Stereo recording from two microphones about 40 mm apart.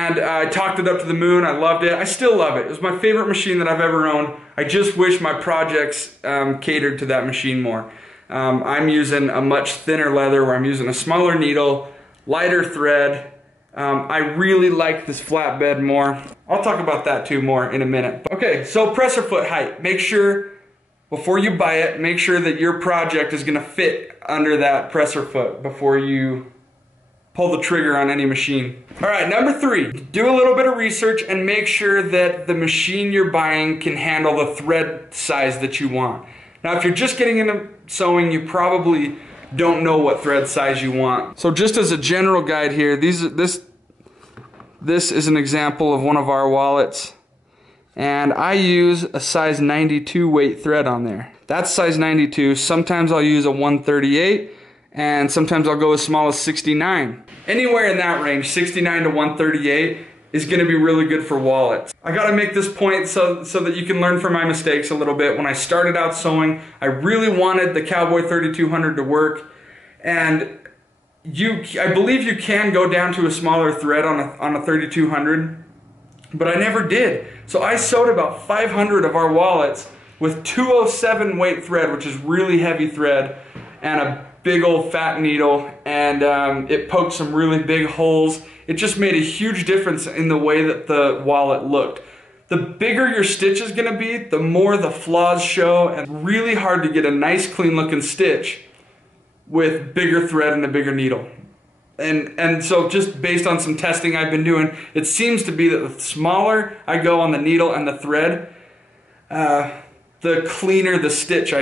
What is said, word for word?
and uh, I talked it up to the moon. I loved it. I still love it. It was my favorite machine that I've ever owned. I just wish my projects um, catered to that machine more. Um, I'm using a much thinner leather where I'm using a smaller needle, lighter thread. Um, I really like this flatbed more. I'll talk about that too more in a minute. Okay, so presser foot height. Make sure before you buy it, make sure that your project is gonna fit under that presser foot before you pull the trigger on any machine. All right, number three, do a little bit of research and make sure that the machine you're buying can handle the thread size that you want. Now, if you're just getting into sewing, you probably don't know what thread size you want. So just as a general guide here, these this this is an example of one of our wallets, and I use a size ninety-two weight thread on there. That's size ninety-two. Sometimes I'll use a one thirty-eight, and sometimes I'll go as small as sixty-nine. Anywhere in that range, sixty-nine to one thirty-eight, is going to be really good for wallets. I got to make this point so, so that you can learn from my mistakes a little bit. When I started out sewing, I really wanted the Cowboy thirty-two hundred to work, and you, I believe you can go down to a smaller thread on a, on a thirty-two hundred, but I never did. So I sewed about five hundred of our wallets with two oh seven weight thread, which is really heavy thread, and a big old fat needle, and um, it poked some really big holes. It just made a huge difference in the way that the wallet looked. The bigger your stitch is gonna be, the more the flaws show, and really hard to get a nice clean looking stitch with bigger thread and a bigger needle. And, and so just based on some testing I've been doing, it seems to be that the smaller I go on the needle and the thread, uh, the cleaner the stitch I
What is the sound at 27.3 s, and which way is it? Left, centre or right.
Speech, centre.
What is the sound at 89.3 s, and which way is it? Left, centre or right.
Speech, centre.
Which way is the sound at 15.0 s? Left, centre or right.
Left.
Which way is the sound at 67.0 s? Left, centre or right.
Centre.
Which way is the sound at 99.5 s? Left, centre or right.
Right.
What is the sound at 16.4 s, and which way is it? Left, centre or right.
A man's voice, centre.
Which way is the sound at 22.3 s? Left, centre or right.
Centre.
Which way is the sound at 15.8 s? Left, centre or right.
Centre.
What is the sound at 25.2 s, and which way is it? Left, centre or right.
Speech, right.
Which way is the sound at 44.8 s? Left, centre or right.
Centre.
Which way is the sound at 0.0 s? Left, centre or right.
Centre.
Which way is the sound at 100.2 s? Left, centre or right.
Centre.